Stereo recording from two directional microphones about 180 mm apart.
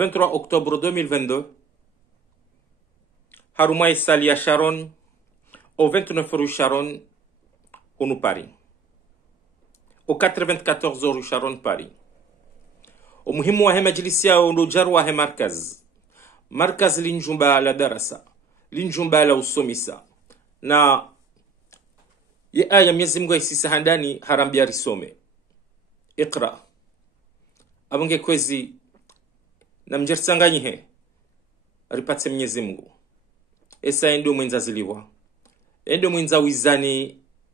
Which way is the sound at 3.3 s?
10° left (ahead or behind).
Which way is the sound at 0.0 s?
10° left (ahead or behind).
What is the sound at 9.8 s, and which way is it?
A man's voice, 10° left (ahead or behind).